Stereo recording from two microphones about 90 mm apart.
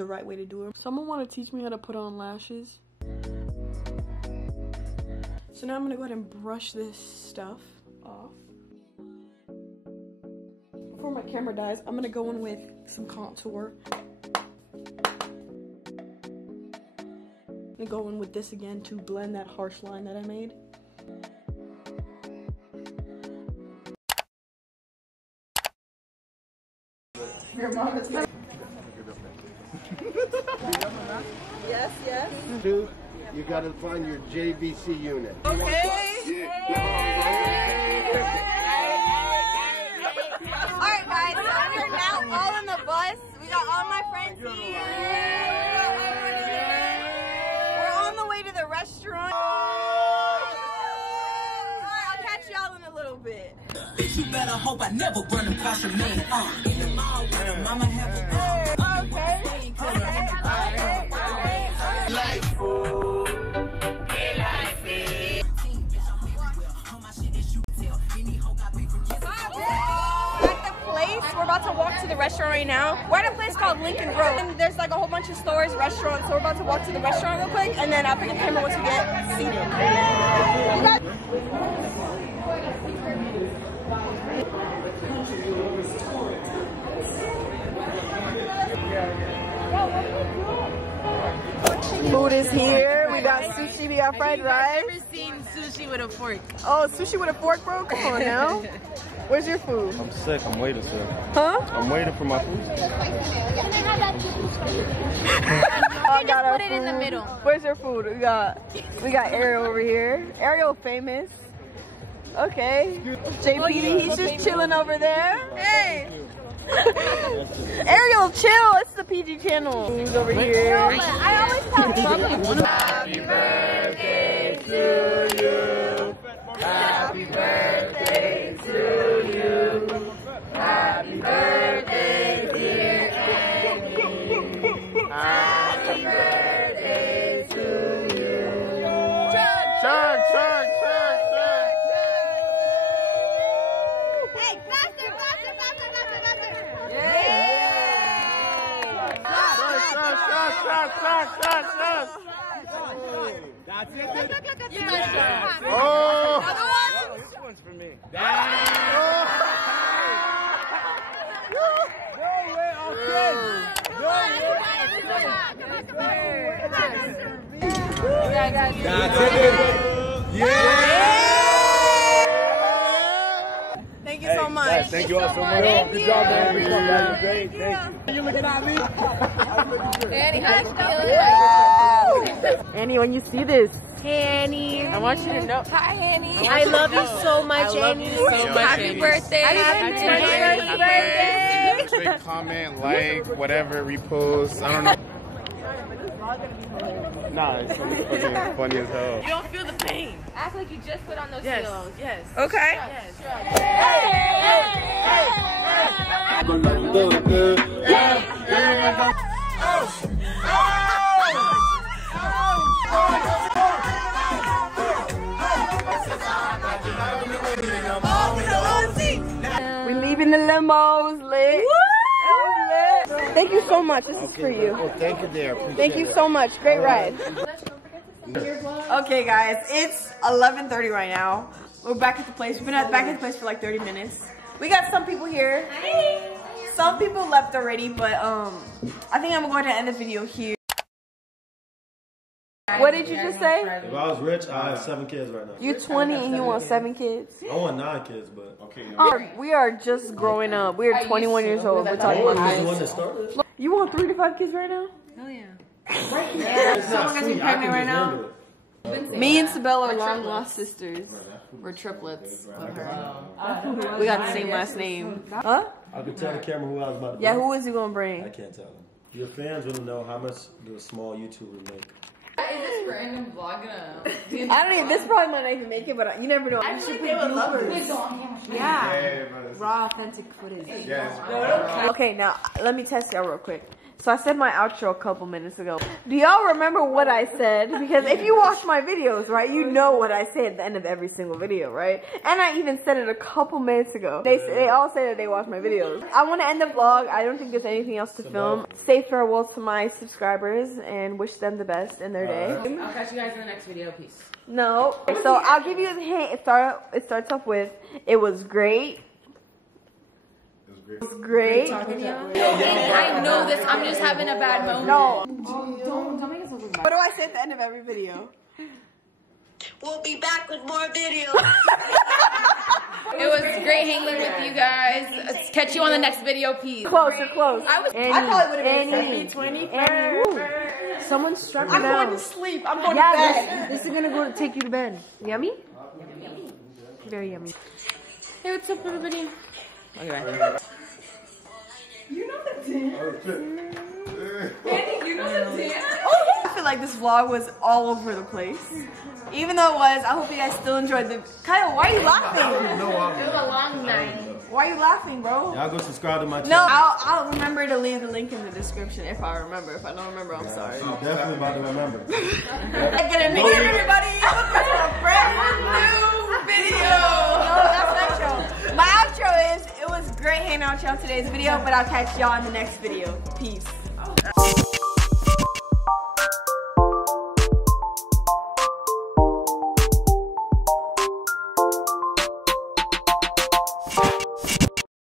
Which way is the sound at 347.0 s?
15° right (ahead or behind).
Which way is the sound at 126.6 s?
25° left (ahead or behind).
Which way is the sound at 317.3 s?
70° right (ahead or behind).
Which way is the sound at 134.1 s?
25° left (ahead or behind).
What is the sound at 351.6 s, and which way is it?
Speech, 20° right (ahead or behind).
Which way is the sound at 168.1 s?
Centre (ahead or behind).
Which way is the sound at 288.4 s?
20° right (ahead or behind).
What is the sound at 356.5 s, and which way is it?
A woman's voice, 15° right (ahead or behind).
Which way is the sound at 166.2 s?
35° right (ahead or behind).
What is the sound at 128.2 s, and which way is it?
Choir, 20° left (ahead or behind).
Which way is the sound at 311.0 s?
20° right (ahead or behind).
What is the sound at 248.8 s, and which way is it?
A man's voice, 25° left (ahead or behind).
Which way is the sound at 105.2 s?
20° left (ahead or behind).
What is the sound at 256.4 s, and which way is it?
Speech, 25° left (ahead or behind).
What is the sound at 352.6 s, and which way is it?
A woman's voice, 25° left (ahead or behind).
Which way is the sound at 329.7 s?
25° right (ahead or behind).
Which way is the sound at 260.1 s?
20° left (ahead or behind).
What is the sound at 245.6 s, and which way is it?
A woman's voice, 20° right (ahead or behind).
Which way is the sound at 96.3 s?
15° right (ahead or behind).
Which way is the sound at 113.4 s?
20° right (ahead or behind).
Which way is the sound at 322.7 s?
20° right (ahead or behind).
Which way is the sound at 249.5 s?
20° left (ahead or behind).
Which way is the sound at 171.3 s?
Centre (ahead or behind).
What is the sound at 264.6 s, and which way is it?
A woman's voice, 15° left (ahead or behind).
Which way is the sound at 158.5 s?
20° left (ahead or behind).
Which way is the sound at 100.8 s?
20° right (ahead or behind).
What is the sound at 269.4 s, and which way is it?
Speech, 25° right (ahead or behind).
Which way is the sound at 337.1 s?
5° left (ahead or behind).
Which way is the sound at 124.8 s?
20° right (ahead or behind).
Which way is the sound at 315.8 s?
25° left (ahead or behind).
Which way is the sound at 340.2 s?
20° right (ahead or behind).